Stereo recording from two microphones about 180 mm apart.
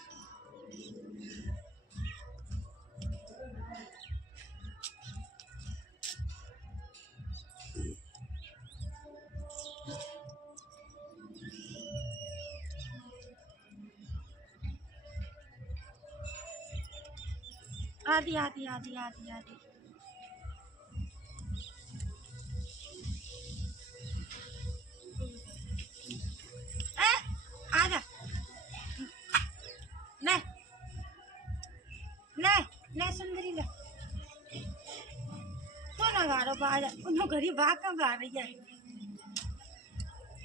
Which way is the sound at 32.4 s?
15° right (ahead or behind).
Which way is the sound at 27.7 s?
5° right (ahead or behind).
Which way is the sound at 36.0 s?
20° right (ahead or behind).